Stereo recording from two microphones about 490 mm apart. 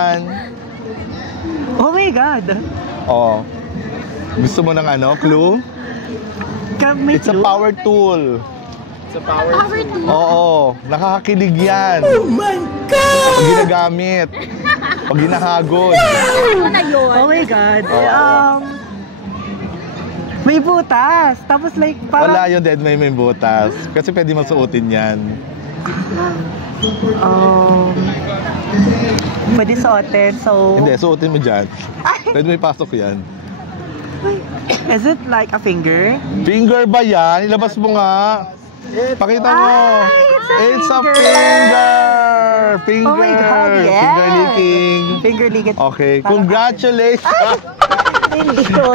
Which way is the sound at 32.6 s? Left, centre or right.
Left.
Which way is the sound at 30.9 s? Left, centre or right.
Left.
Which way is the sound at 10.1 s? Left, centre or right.
Left.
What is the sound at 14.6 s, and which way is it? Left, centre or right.
Chatter, right.